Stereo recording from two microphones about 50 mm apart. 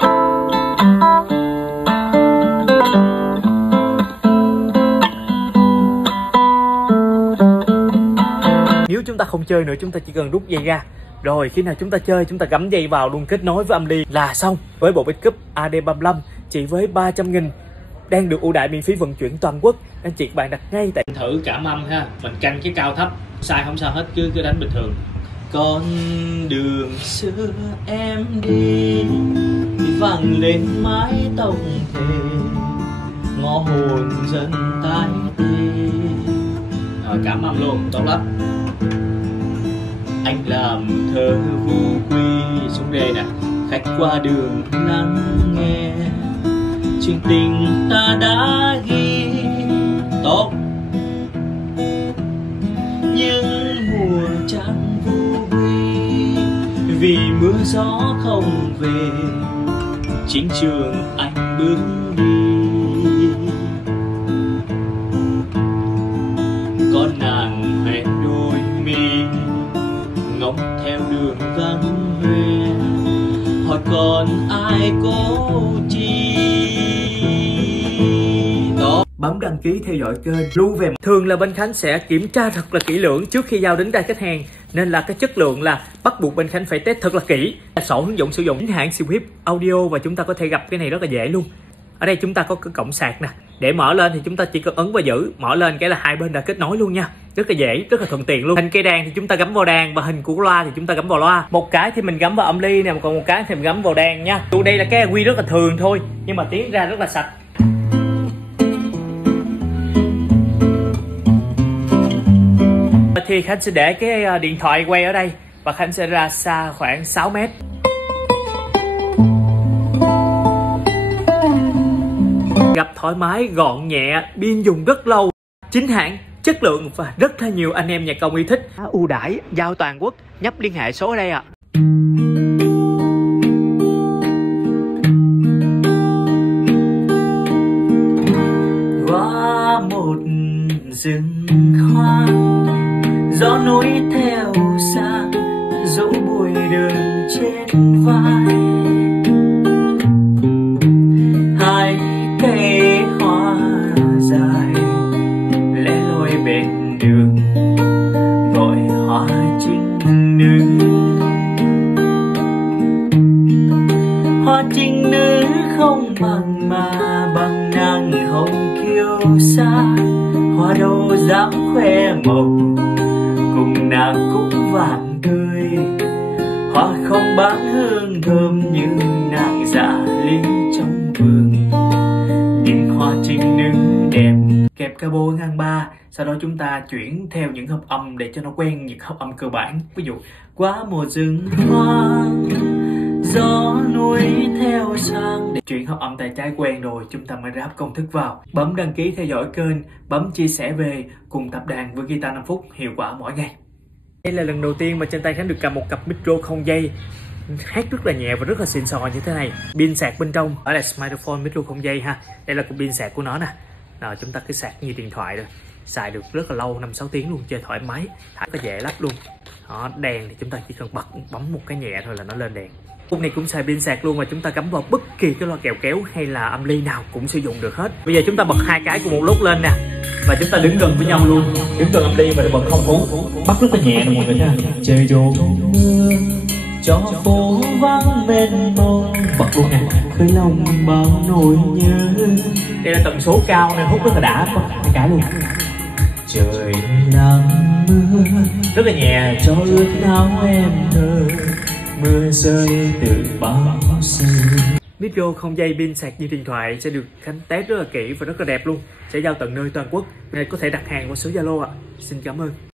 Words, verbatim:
Nếu chúng ta không chơi nữa, chúng ta chỉ cần rút dây ra. Rồi khi nào chúng ta chơi, chúng ta gắm dây vào luôn, kết nối với âm ly là xong. Với bộ backup A D ba mươi lăm chỉ với ba trăm nghìn, đang được ưu đãi miễn phí vận chuyển toàn quốc. Anh chị bạn đặt ngay tại. Thử cảm âm ha, mình canh cái cao thấp, sai không sao hết, cứ cứ đánh bình thường. Con đường xưa em đi thì vang lên mái tóc thề, ngõ hồn dần tái tê. Rồi cảm âm luôn, tốt lắm. Anh làm thơ vô quy, xuống rê nè. Khách qua đường lắng nghe, chuyện tình ta đã ghi. Tốt. Nhưng mùa trăng vô quy, vì mưa gió không về, chính trường anh bước đi. Có nàng hẹn đôi mi, ngóng theo đường vắng hoe, hỏi còn ai cố chi. Đó. Bấm đăng ký theo dõi kênh, lưu về. Thường là bên Khánh sẽ kiểm tra thật là kỹ lưỡng trước khi giao đến tay khách hàng, nên là cái chất lượng là bắt buộc bên Khánh phải test thật là kỹ. Sổ hướng dẫn sử dụng hãng siêu hiếp audio, và chúng ta có thể gặp cái này rất là dễ luôn. Ở đây chúng ta có cái cổng sạc nè, để mở lên thì chúng ta chỉ cần ấn và giữ, mở lên cái là hai bên đã kết nối luôn nha, rất là dễ, rất là thuận tiện luôn. Hình cây đàn thì chúng ta gắm vào đàn, và hình của loa thì chúng ta gắm vào loa. Một cái thì mình gắm vào âm ly nè, còn một cái thì mình gắm vào đàn nha. Tụi đây là cái quy rất là thường thôi, nhưng mà tiếng ra rất là sạch. Thì Khánh sẽ để cái điện thoại quay ở đây, và Khánh sẽ ra xa khoảng sáu mét. Gặp thoải mái, gọn nhẹ, pin dùng rất lâu, chính hãng, chất lượng và rất là nhiều anh em nhạc công yêu thích. Ưu đãi giao toàn quốc, nhấp liên hệ số ở đây ạ. À. Qua một rừng hoa, gió nối theo xa, dẫu bụi đường trên vai. Hai cây hoa dài lẻ loi bên đường, gọi hoa trinh nữ. Hoa trinh nữ không bằng mà bằng nàng hồng kiêu sa, hoa đâu dám khoe màu cùng nàng cũng vàng tươi. Hoa không bán hương thơm như nàng dạ lý trong vườn, nhưng hoa trinh nữ đẹp. Kẹp cabo ngang ba, sau đó chúng ta chuyển theo những hợp âm để cho nó quen những hợp âm cơ bản. Ví dụ qua một rừng hoa, gió núi theo sang. Để chuyển hợp âm tay trái quen rồi, chúng ta mới ráp công thức vào. Bấm đăng ký theo dõi kênh, bấm chia sẻ về, cùng tập đàn với guitar năm phút, hiệu quả mỗi ngày. Đây là lần đầu tiên mà trên tay Khánh được cầm một cặp micro không dây, hát rất là nhẹ và rất là xịn sò như thế này. Pin sạc bên trong, ở là microphone micro không dây ha. Đây là cục pin sạc của nó nè. Rồi chúng ta cứ sạc như điện thoại rồi, xài được rất là lâu, năm sáu tiếng luôn, chơi thoải mái, rất là dễ lắp luôn. Đó, đèn thì chúng ta chỉ cần bật bấm một cái nhẹ thôi là nó lên đèn. Cục này cũng xài pin sạc luôn, mà chúng ta cắm vào bất kỳ cái loa kèo kéo hay là âm ly nào cũng sử dụng được hết. Bây giờ chúng ta bật hai cái cùng một lúc lên nè, và chúng ta đứng gần với nhau luôn, đứng gần âm ly và bật không phú, bắt rất là nhẹ nè mọi người nha. Trời đổ mưa cho phố vắng mênh mông, bật luôn nè, khơi lòng bao nỗi nhớ. Đây là tần số cao nên hút rất là đã, có hai cái luôn. Trời nắng mưa rất là nhẹ cho ướt áo em thơ, mưa rơi từ bao giờ. Micro không dây pin sạc như điện thoại sẽ được Khánh test rất là kỹ và rất là đẹp luôn, sẽ giao tận nơi toàn quốc, nên có thể đặt hàng qua số Zalo ạ. À. Xin cảm ơn.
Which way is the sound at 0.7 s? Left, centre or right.
Left.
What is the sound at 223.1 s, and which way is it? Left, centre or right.
Speech, right.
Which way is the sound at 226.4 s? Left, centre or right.
Centre.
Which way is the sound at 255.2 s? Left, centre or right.
Left.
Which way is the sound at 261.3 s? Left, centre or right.
Right.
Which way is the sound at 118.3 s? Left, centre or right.
Right.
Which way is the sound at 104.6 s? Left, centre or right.
Right.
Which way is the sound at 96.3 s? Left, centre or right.
Centre.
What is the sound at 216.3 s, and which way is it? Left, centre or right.
Speech, right.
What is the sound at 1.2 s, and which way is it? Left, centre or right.
Music, left.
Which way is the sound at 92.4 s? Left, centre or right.
Right.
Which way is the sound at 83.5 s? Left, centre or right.
Right.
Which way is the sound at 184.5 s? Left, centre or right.
Right.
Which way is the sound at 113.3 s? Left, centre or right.
Right.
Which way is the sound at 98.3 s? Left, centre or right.
Centre.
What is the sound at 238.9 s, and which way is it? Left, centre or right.
Music, right.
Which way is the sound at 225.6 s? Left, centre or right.
Right.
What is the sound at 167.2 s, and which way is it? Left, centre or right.
Music, right.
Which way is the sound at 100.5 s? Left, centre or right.
Right.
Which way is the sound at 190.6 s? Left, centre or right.
Right.